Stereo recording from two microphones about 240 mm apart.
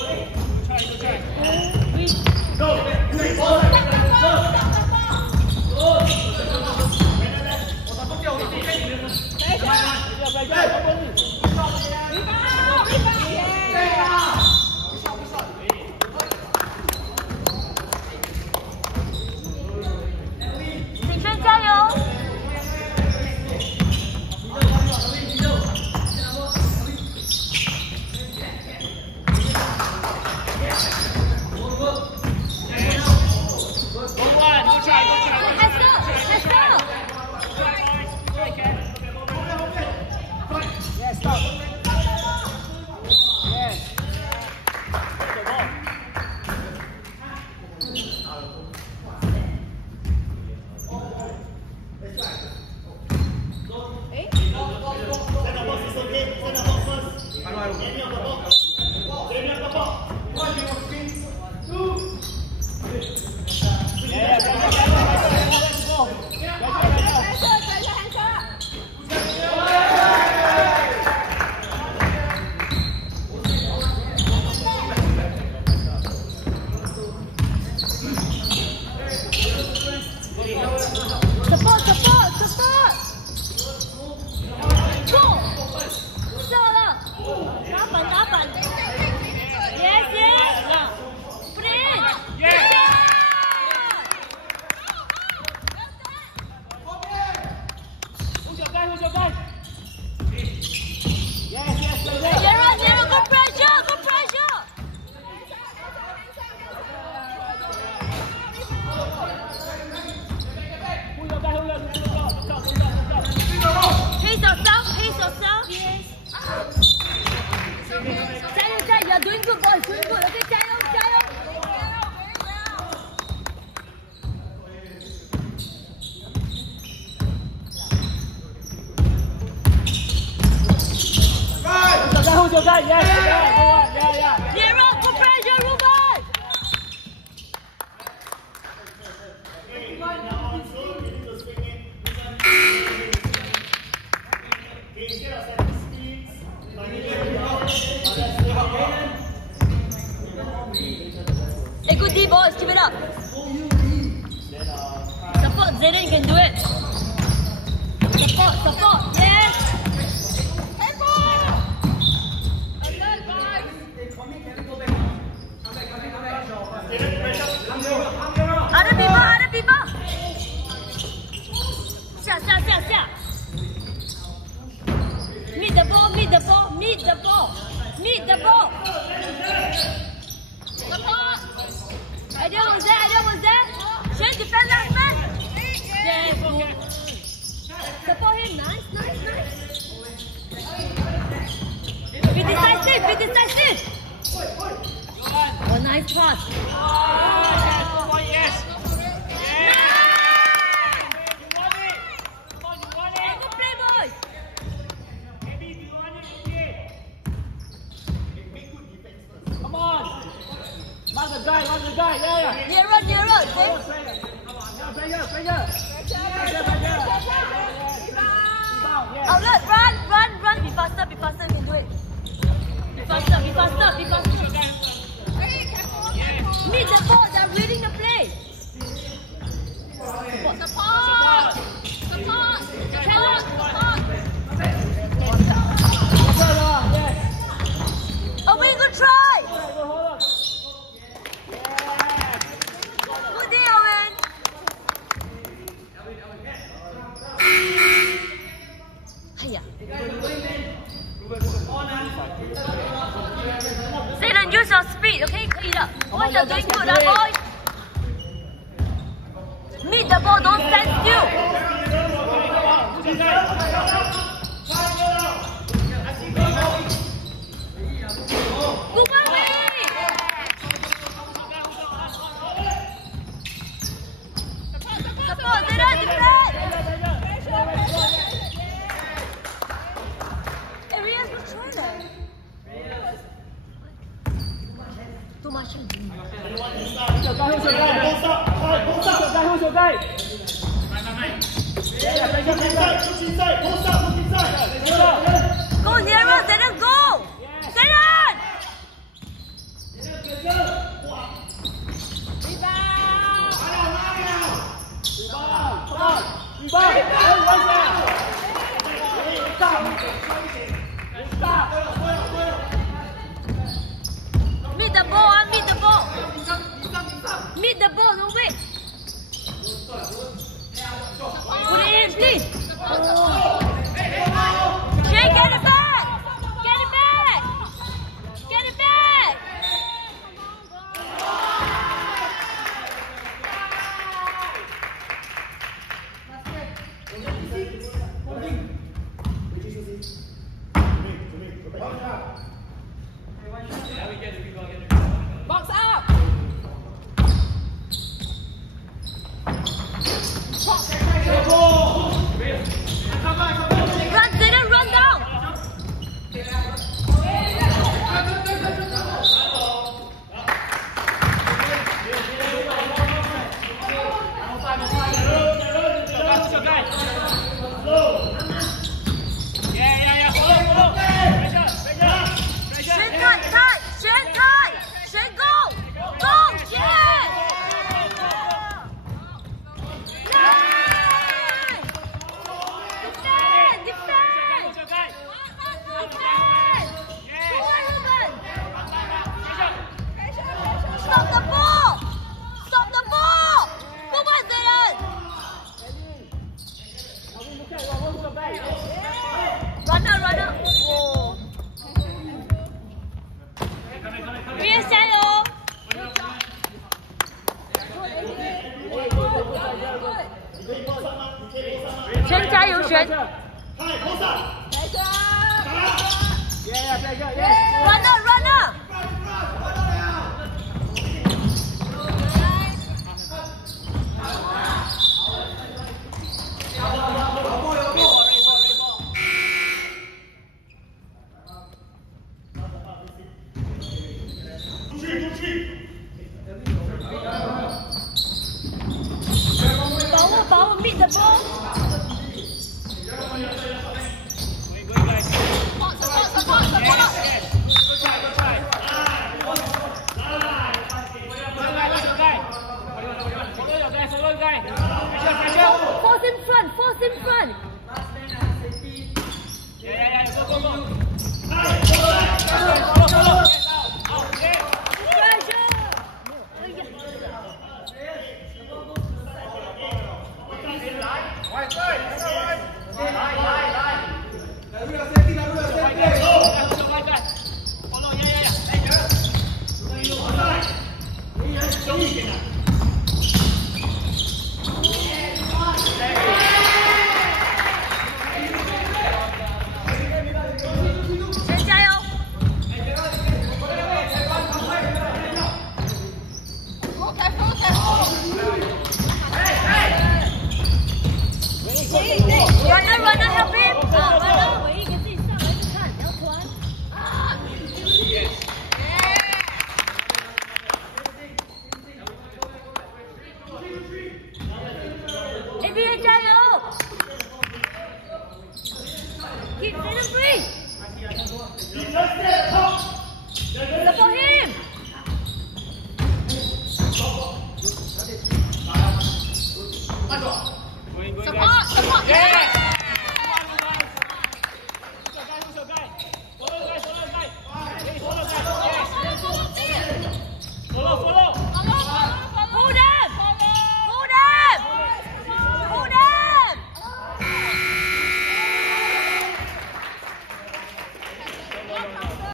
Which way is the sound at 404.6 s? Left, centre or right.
Left.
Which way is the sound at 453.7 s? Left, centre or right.
Left.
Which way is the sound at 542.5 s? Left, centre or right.
Right.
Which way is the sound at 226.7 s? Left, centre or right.
Right.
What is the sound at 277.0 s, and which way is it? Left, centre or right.
Basketball bounce, left.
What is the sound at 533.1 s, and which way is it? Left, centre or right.
Run, right.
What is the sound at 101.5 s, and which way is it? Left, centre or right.
Basketball bounce, centre.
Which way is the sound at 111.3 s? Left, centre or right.
Left.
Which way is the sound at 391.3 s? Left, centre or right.
Centre.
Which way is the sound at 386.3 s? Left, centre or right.
Right.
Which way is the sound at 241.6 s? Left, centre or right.
Centre.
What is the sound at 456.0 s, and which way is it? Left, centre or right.
Chatter, right.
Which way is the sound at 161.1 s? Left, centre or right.
Left.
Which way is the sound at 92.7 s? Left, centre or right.
Right.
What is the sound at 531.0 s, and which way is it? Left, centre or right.
Speech, left.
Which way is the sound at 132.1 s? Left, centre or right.
Centre.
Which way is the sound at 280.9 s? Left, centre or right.
Centre.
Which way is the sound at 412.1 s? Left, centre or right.
Centre.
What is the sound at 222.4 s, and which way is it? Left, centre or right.
Basketball bounce, centre.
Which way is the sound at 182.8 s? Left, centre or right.
Right.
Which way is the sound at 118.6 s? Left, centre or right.
Right.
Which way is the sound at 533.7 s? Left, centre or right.
Right.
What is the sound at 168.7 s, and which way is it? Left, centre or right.
Music, centre.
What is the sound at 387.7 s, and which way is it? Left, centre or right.
Chatter, right.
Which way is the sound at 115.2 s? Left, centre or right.
Right.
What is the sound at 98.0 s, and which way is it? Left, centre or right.
Basketball bounce, left.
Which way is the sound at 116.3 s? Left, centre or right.
Centre.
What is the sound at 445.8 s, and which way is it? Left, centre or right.
Hubbub, centre.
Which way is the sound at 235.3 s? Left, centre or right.
Centre.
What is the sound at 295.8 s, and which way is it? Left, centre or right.
Music, centre.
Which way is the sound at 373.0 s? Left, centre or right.
Centre.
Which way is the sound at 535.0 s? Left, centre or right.
Left.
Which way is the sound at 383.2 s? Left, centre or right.
Right.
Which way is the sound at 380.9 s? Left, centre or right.
Right.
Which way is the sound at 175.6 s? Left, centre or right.
Right.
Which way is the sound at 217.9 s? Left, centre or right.
Left.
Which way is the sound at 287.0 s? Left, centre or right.
Centre.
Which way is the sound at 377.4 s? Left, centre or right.
Left.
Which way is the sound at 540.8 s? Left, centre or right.
Left.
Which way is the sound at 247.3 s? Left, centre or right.
Centre.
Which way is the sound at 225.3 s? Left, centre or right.
Centre.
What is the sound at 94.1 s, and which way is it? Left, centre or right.
Clapping, right.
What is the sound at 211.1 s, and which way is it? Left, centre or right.
Speech, centre.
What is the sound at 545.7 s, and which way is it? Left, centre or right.
Run, centre.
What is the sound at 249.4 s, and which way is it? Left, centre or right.
Basketball bounce, centre.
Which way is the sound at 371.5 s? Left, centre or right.
Left.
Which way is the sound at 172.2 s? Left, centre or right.
Centre.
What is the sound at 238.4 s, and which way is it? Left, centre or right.
Music, centre.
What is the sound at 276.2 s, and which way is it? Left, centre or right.
Music, centre.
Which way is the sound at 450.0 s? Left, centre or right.
Left.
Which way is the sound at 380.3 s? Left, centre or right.
Right.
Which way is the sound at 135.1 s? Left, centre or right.
Left.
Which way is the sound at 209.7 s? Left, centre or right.
Left.